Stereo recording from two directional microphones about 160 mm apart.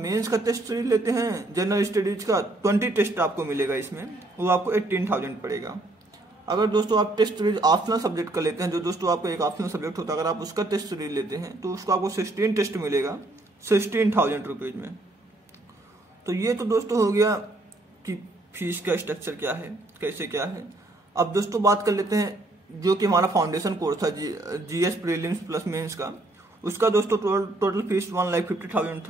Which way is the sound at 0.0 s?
20° right (ahead or behind).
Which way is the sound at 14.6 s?
15° right (ahead or behind).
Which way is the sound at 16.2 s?
20° right (ahead or behind).